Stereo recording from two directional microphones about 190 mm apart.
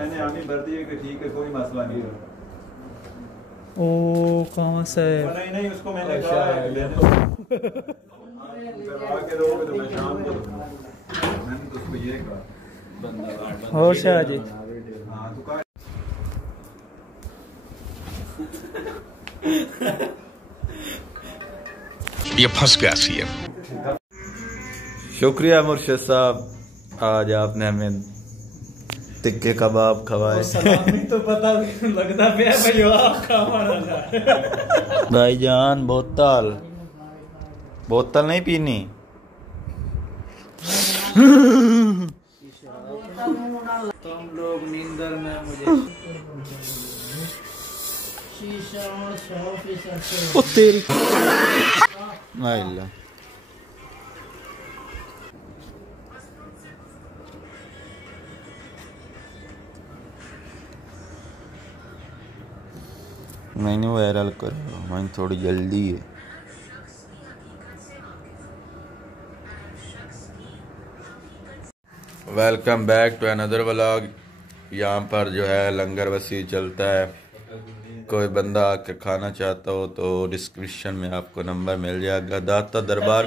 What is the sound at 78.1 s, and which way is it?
Speech, 10° left (ahead or behind).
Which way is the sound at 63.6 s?
25° right (ahead or behind).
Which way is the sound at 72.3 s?
5° right (ahead or behind).